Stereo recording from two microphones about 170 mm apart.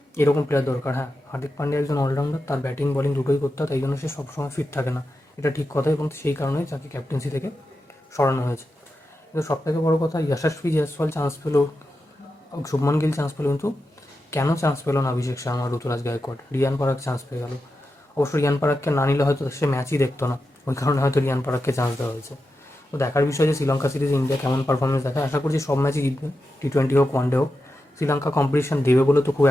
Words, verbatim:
এরকম প্লেয়ার দরকার। হ্যাঁ, হার্দিক পান্ডিয়া একজন অলরাউন্ডার, তার ব্যাটিং বলিং দুটোই করতে হয়, তাই জন্য সে সবসময় ফিট থাকে না, এটা ঠিক কথা, এবং সেই কারণেই তাকে ক্যাপ্টেন্সি থেকে সরানো হয়েছে। কিন্তু সবথেকে বড়ো কথা, যশস্বী জয়সওয়াল চান্স পেলো, শুভমান গিল চান্স পেলো, কিন্তু কেন চান্স পেলো না অভিষেক শর্মা, ঋতুরাজ গায়কোয়াড়? রিয়ান পরাগ চান্স পেয়ে গেল। অবশ্য রিয়ান পরাগকে না নিলে হয়তো সে ম্যাচই দেখতো না, ওই কারণে হয়তো রিয়ান পরাগকে চান্স দেওয়া হয়েছে। তো দেখার বিষয় যে শ্রীলঙ্কা সিরিজে ইন্ডিয়া কেমন পারফরমেন্স দেখায়। আশা করছি সব ম্যাচই জিতবে, টি টোয়েন্টি হোক ওয়ান ডে হোক। শ্রীলঙ্কা কম্পিটিশন দেবে বলে তো খুব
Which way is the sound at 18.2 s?
15° left (ahead or behind).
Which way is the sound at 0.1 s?
15° left (ahead or behind).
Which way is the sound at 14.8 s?
15° left (ahead or behind).